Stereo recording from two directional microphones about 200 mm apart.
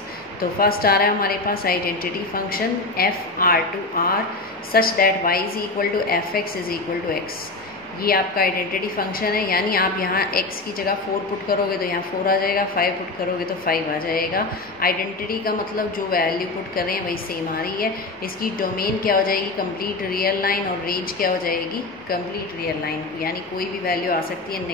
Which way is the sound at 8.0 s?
50° left (ahead or behind).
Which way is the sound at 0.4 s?
50° left (ahead or behind).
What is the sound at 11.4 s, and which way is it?
A woman's voice, 50° left (ahead or behind).